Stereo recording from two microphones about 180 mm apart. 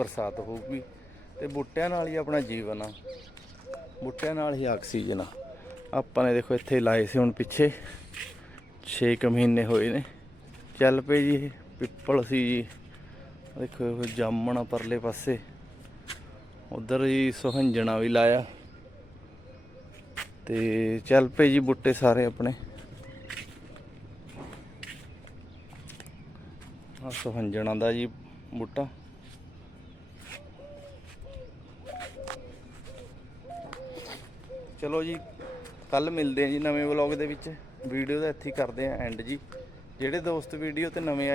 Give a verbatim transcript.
ਬਰਸਾਤ ਹੋਊਗੀ ਤੇ ਬੂਟਿਆਂ ਨਾਲ ਹੀ ਆਪਣਾ ਜੀਵਨ ਆ, ਬੂਟਿਆਂ ਨਾਲ ਹੀ ਆਕਸੀਜਨ ਆ। ਆਪਾਂ ਨੇ ਦੇਖੋ ਇੱਥੇ ਲਾਏ ਸੀ ਹੁਣ ਪਿੱਛੇ ਛੇ ਕੁ ਮਹੀਨੇ ਹੋਏ ਨੇ, ਚੱਲ ਪਏ ਜੀ। ਇਹ ਪਿੱਪਲ ਸੀ ਜੀ, ਦੇਖੋ ਜਾਮਣ ਪਰਲੇ ਪਾਸੇ, ਉਧਰ ਜੀ ਸੁਹੰਜਣਾ ਵੀ ਲਾਇਆ ਤੇ ਚੱਲ ਪਏ ਜੀ ਬੂਟੇ ਸਾਰੇ ਆਪਣੇ। ਆ ਸੁਹੰਜਣਾ ਦਾ ਜੀ ਬੂਟਾ, ਚਲੋ ਜੀ ਕੱਲ ਮਿਲਦੇ ਹਾਂ ਜੀ ਨਵੇਂ ਵਲੌਗ ਦੇ ਵਿੱਚ। ਵੀਡੀਓ ਦਾ ਇੱਥੇ ਹੀ ਕਰਦੇ ਹਾਂ ਐਂਡ ਜੀ। ਜਿਹੜੇ ਦੋਸਤ ਵੀਡੀਓ ਤੇ ਨਵੇਂ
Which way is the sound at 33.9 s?
20° left (ahead or behind).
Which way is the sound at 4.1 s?
10° left (ahead or behind).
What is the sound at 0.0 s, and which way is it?
A man's voice, 10° left (ahead or behind).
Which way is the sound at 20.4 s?
5° right (ahead or behind).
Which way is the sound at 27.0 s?
Centre (ahead or behind).